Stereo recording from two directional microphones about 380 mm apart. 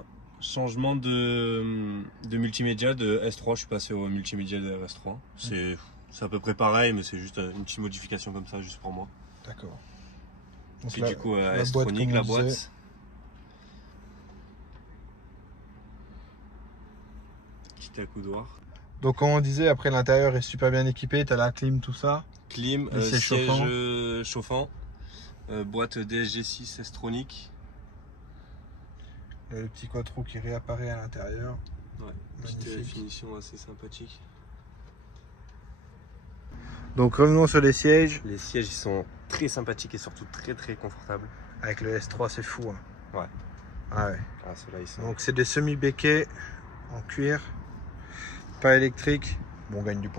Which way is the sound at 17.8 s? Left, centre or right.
Centre.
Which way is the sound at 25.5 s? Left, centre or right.
Centre.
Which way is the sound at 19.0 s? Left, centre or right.
Centre.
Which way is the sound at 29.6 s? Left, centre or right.
Centre.